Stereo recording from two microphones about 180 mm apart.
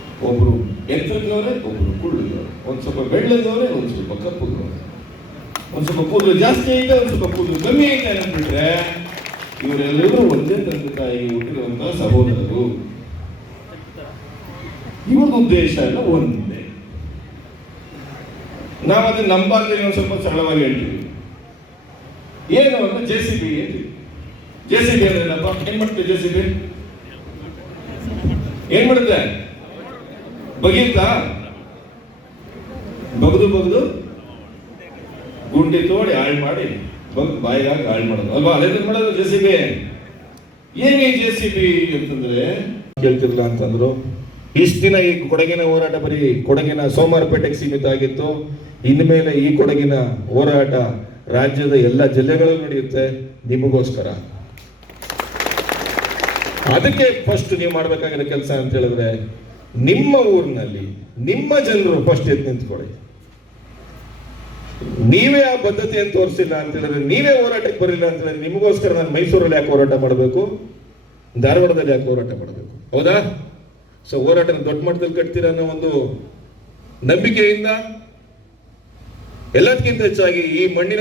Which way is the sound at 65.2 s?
50° left (ahead or behind).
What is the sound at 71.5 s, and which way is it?
A man's voice, 55° left (ahead or behind).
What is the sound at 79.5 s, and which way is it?
A man's voice, 75° left (ahead or behind).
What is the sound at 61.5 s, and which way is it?
A man's voice, 55° left (ahead or behind).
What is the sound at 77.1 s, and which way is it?
A man's voice, 75° left (ahead or behind).